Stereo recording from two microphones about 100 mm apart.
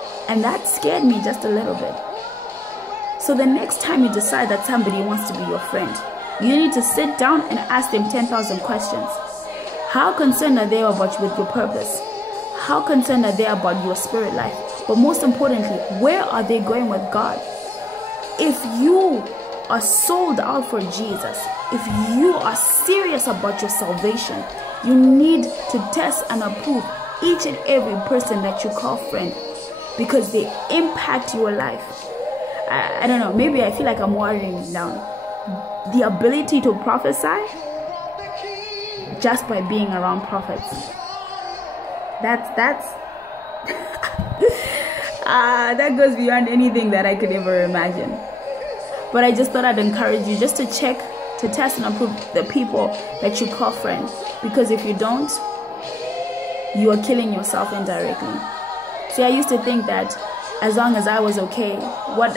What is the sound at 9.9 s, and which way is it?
A woman's voice, 35° right (ahead or behind).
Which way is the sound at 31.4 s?
20° right (ahead or behind).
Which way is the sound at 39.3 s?
35° right (ahead or behind).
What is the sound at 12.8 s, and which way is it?
A woman's voice, 35° right (ahead or behind).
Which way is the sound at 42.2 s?
20° right (ahead or behind).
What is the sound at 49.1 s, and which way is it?
Speech, 35° right (ahead or behind).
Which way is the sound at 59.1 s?
40° right (ahead or behind).